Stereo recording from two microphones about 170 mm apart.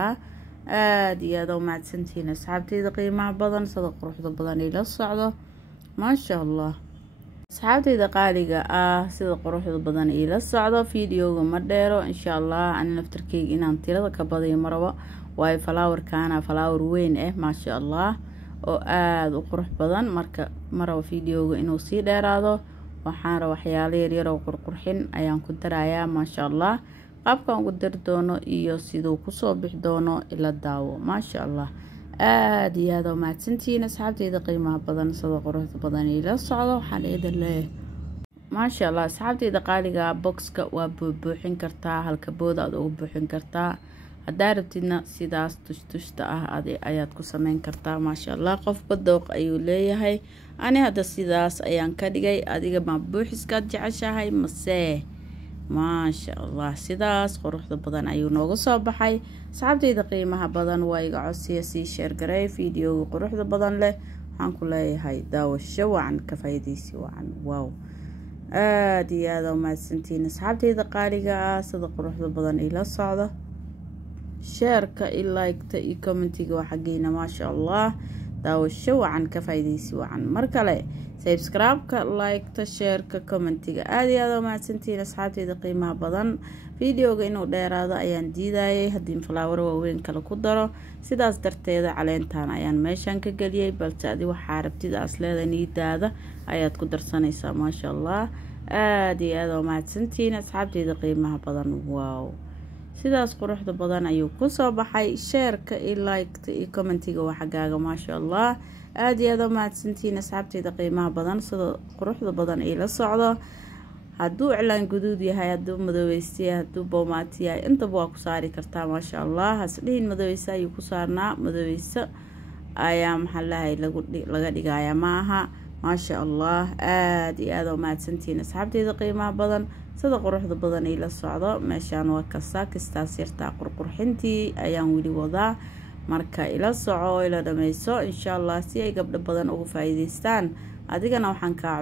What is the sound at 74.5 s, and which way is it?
A woman's voice, 25° right (ahead or behind).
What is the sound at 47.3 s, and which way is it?
A woman's voice, 15° right (ahead or behind).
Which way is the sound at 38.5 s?
10° right (ahead or behind).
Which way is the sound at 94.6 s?
10° right (ahead or behind).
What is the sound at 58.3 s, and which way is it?
A woman's voice, 25° right (ahead or behind).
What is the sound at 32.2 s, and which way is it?
A woman's voice, 25° right (ahead or behind).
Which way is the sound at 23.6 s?
10° right (ahead or behind).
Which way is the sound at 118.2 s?
15° right (ahead or behind).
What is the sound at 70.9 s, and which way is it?
A woman's voice, 15° right (ahead or behind).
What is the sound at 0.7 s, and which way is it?
Speech, 15° right (ahead or behind).